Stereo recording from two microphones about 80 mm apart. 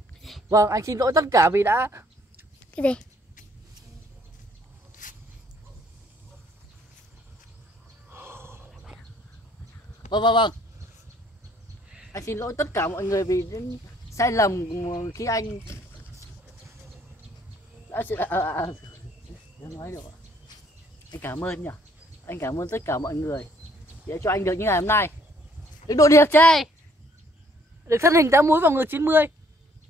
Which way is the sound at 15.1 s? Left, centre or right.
Left.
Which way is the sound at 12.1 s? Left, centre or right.
Left.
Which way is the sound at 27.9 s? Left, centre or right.
Right.